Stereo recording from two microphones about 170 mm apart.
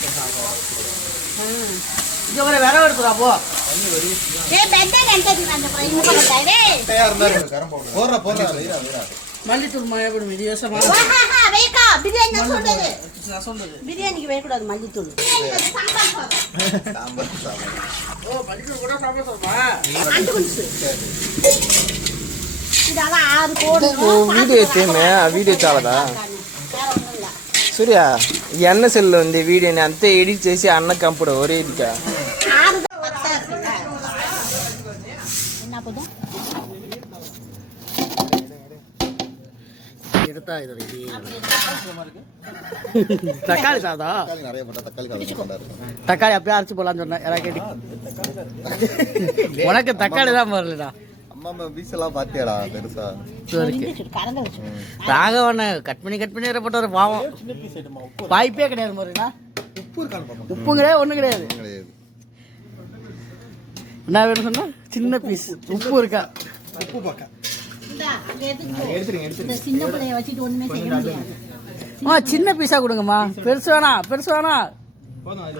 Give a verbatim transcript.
ஜோர வேற எடுத்துடா போ. ஏய் பெட்ட கண்டது அந்த இன்னும் போடா டேய். தயார் இருந்தாரு கரம் போடு. போறா போறா வீரா வீரா. மல்லித்தூள் மாயபடு விதியோசமா. ஆஹா வேகா பிரியாணி நான் சொல்றது. நான் சொல்றது. பிரியாணிக்கு வேக கூடாது மல்லித்தூள். சாம்பார் சாம்பார். சாம்பார் சாம்பார். ஓ மல்லித்தூள் கூட சாம்பார் சாம்பார். அண்டு குஞ்சு. இதெல்லாம் ஆறு போடுறோம். வீடியோ தேமே வீடியோ చాలదా? సూర్య ఎన్న సెల్ ఉంది వీడియోని అంతే ఎడిట్ చేసి అన్న కంపుడు ఒరే ఇదిక தக்காளி சாதா தக்காளி அப்படியே அரைச்சு போலான்னு சொன்னேன். கேட்டி உனக்கு தக்காளி தான் வரலடா. ராகவன கட் பண்ணி கட் பண்ணி போட்டு பாவம் வாய்ப்பே கிடையாது மாதிரினா உப்பு கிடையாது ஒன்றும் கிடையாது. என்ன வேணும் சொன்னா சின்ன பீஸ் உப்பு இருக்கா உப்பு பாக்க சின்ன பீஸா கொடுங்கம்மா. பெருசு வேணா பெருசு வேணா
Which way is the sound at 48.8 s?
90° left.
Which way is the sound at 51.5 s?
10° left (ahead or behind).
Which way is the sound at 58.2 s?
5° right (ahead or behind).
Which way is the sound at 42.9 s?
5° right (ahead or behind).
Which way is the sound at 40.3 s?
5° left (ahead or behind).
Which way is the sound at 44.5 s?
35° left (ahead or behind).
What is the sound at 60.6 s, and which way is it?
Speech, 15° right (ahead or behind).